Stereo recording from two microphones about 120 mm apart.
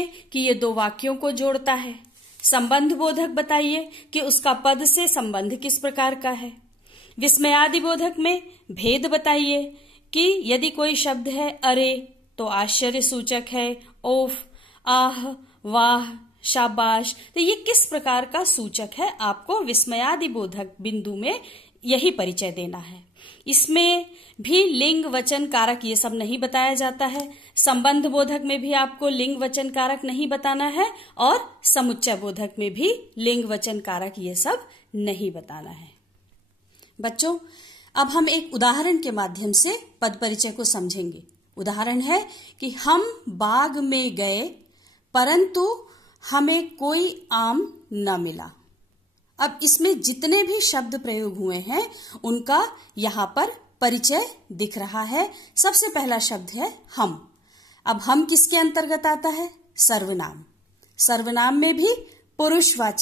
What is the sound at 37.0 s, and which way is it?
A woman's voice, 40° left (ahead or behind).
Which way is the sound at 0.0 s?
40° left (ahead or behind).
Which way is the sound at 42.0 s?
35° left (ahead or behind).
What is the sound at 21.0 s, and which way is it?
A woman's voice, 45° left (ahead or behind).